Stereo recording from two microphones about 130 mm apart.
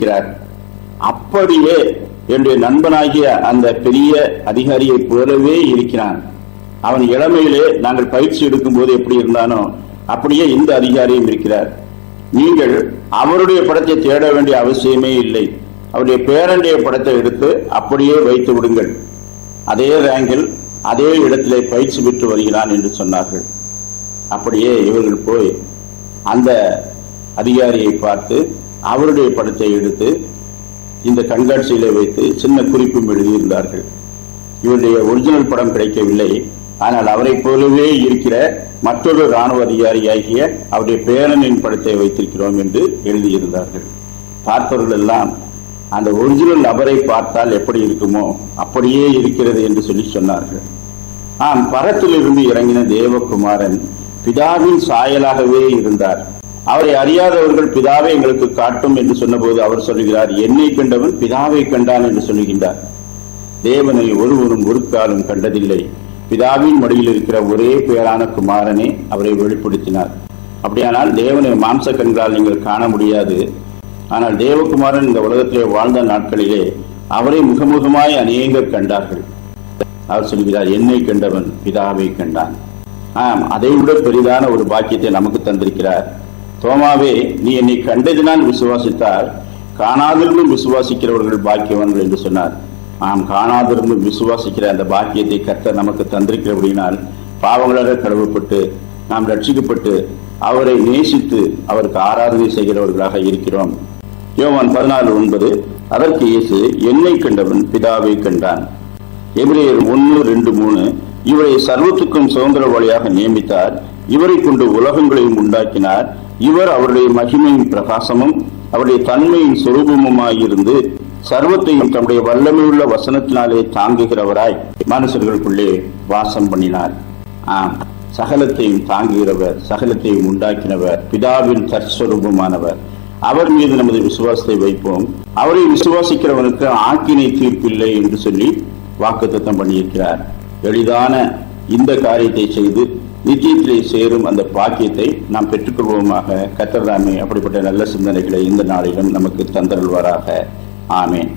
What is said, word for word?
அப்படியே என்னுடைய நண்பனாகிய அந்த பெரிய அதிகாரியை போலவே இருக்கிறான். அவன் இளமையிலே நாங்கள் பயிற்சி எடுக்கும் போது எப்படி இருந்தானோ அப்படியே இந்த அதிகாரியும் இருக்கிறார். நீங்கள் அவருடைய படத்தை தேட வேண்டிய அவசியமே இல்லை. அவருடைய பேரனுடைய படத்தை எடுத்து அப்படியே வைத்து விடுங்கள். அதே ரேங்கில் அதே இடத்திலே பயிற்சி பெற்று வருகிறான் என்று சொன்னார்கள். அப்படியே இவர்கள் போய் அந்த அதிகாரியை பார்த்து அவருடைய படத்தை எடுத்து இந்த கண்காட்சியிலே வைத்து சின்ன குறிப்பும் எழுதியிருந்தார்கள். இவருடைய ஒரிஜினல் படம் கிடைக்கவில்லை. ஆனால் அவரை போலவே இருக்கிற மற்றொரு இராணுவ அதிகாரியாகிய அவருடைய பேரனின் படத்தை வைத்திருக்கிறோம் என்று எழுதியிருந்தார்கள். பார்த்தவர்கள் எல்லாம் அந்த ஒரிஜினல் நபரை பார்த்தால் எப்படி இருக்குமோ அப்படியே இருக்கிறது என்று சொல்லி சொன்னார்கள். ஆம், பரத்திலிருந்து இறங்கின தேவகுமாரன் பிதாவின் சாயலாகவே இருந்தார். அவரை அறியாதவர்கள் பிதாவை எங்களுக்கு காட்டும் என்று சொன்னபோது அவர் சொல்லுகிறார், என்னை கண்டவன் பிதாவை கண்டான் என்று சொல்லுகின்றார். தேவனை ஒருவரும் ஒரு காலம் கண்டதில்லை. பிதாவின் மடியில் இருக்கிற ஒரே பேரான குமாரனே அவரை வெளிப்படுத்தினார். அப்படியானால் தேவனை மாம்ச கண்களால் நீங்கள் காண முடியாது. ஆனால் தேவகுமாரன் இந்த உலகத்திலே வாழ்ந்த நாட்களிலே அவரை முகமுகமாய் அநேகர் கண்டார்கள். அவர் சொல்கிறார், என்னை கண்டவன் பிதாவை கண்டான். ஆம், அதை விட பெரிதான ஒரு பாக்கியத்தை நமக்கு தந்திருக்கிறார். தோமாவே, நீ என்னை கண்டதினால் விசுவாசித்தார், காணாதிருந்தும் விசுவாசிக்கிறவர்கள் பாக்கியவான்கள் என்று சொன்னார். நாம் காணாதிருந்தும் விசுவாசிக்கிற அந்த பாக்கியத்தை கர்த்தர் நமக்கு தந்திருக்கிறபடியினால் பாவங்களாக கழுவப்பட்டு நாம் ரட்சிக்கப்பட்டு அவரை நேசித்து அவருக்கு ஆராதனை செய்கிறவர்களாக இருக்கிறோம். யோவான் பதினாலு ஒன்பது, அதற்கு இயேசு, என்னை கண்டவன் பிதாவை கண்டான். எபிரேயர் ஒன்று ரெண்டு மூணு, இவரை சர்வத்துக்கும் சுதந்திரவாளியாக நியமித்தார், இவரை கொண்டு உலகங்களையும் உண்டாக்கினார், இவர் அவருடைய மகிமையின் பிரகாசமும் அவருடைய தன்மையின் சொரூபமுமாயிருந்து சர்வத்தையும் தம்முடைய வல்லமையுள்ள வசனத்தினாலே தாங்குகிறவராய் மனுஷர்களுக்குள்ளே வாசம் பண்ணினார். ஆம், சகலத்தையும் தாங்குகிறவர், சகலத்தையும் உண்டாக்கினவர், பிதாவின் தற்ஸ்வரூபமானவர். அவர் மீது நமது விசுவாசத்தை வைப்போம். அவரை விசுவாசிக்கிறவனுக்கு ஆக்கினை தீர்ப்பில்லை என்று சொல்லி வாக்குத்தத்தம் பண்ணியிருக்கிறார். எளிதான இந்த காரியத்தை செய்து நித்தியத்திலே சேரும் அந்த பாக்கியத்தை நாம் பெற்றுக்கொள்வோமாக. கர்த்தர் தாமே அப்படிப்பட்ட நல்ல சிந்தனைகளை இந்த நாளிலும் நமக்கு தந்தருள்வாராக. ஆமென்.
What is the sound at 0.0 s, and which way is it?
A man's voice, 15° left (ahead or behind).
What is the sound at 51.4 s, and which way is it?
A man's voice, 20° left (ahead or behind).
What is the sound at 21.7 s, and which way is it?
A man's voice, 20° left (ahead or behind).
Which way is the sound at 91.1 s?
20° left (ahead or behind).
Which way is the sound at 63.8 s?
15° left (ahead or behind).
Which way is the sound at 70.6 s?
15° left (ahead or behind).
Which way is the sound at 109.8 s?
20° left (ahead or behind).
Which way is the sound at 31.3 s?
15° left (ahead or behind).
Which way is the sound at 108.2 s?
20° left (ahead or behind).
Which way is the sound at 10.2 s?
10° left (ahead or behind).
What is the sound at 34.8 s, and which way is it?
A man's voice, 20° left (ahead or behind).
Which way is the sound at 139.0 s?
20° left (ahead or behind).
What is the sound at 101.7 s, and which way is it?
A man's voice, 20° left (ahead or behind).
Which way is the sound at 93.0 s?
20° left (ahead or behind).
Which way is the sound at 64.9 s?
20° left (ahead or behind).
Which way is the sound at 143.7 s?
15° left (ahead or behind).